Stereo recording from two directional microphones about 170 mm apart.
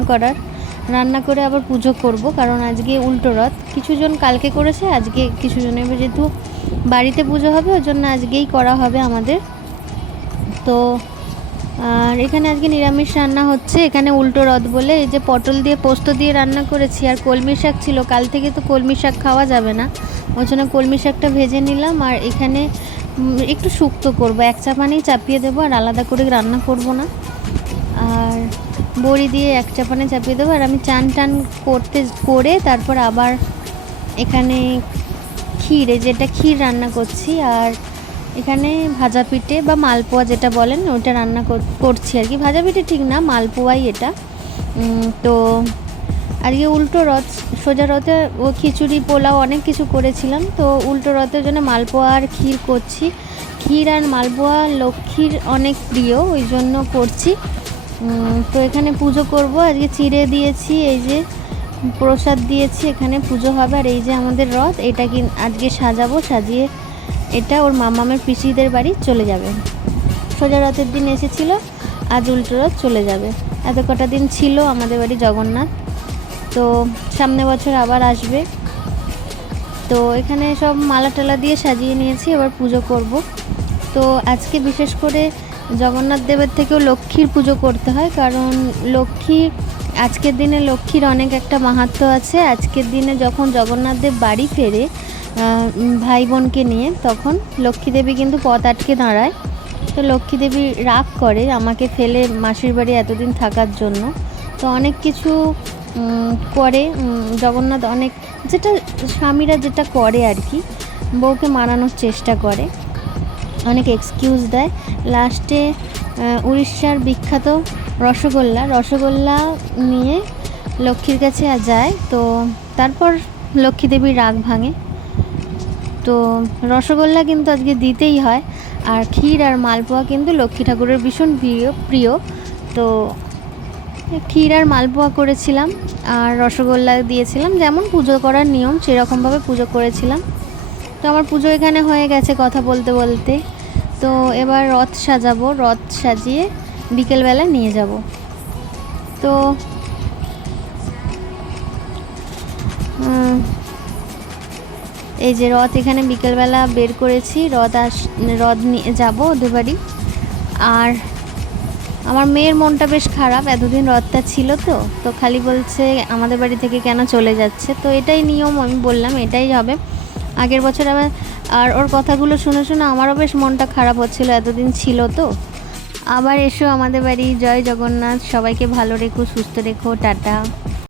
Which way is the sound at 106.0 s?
30° right (ahead or behind).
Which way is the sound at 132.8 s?
40° right (ahead or behind).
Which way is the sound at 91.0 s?
45° right (ahead or behind).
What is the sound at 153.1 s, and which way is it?
Music, 45° right (ahead or behind).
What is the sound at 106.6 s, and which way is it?
Speech, 40° right (ahead or behind).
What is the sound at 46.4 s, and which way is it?
Speech, 40° right (ahead or behind).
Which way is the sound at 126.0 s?
45° right (ahead or behind).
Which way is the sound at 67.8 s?
35° right (ahead or behind).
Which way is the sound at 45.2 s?
40° right (ahead or behind).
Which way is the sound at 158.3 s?
40° right (ahead or behind).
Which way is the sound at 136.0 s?
55° right (ahead or behind).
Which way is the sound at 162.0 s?
45° right (ahead or behind).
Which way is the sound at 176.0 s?
75° right (ahead or behind).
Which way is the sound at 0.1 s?
40° right (ahead or behind).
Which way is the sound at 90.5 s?
40° right (ahead or behind).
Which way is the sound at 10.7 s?
40° right (ahead or behind).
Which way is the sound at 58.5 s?
35° right (ahead or behind).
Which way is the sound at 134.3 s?
45° right (ahead or behind).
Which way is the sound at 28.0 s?
40° right (ahead or behind).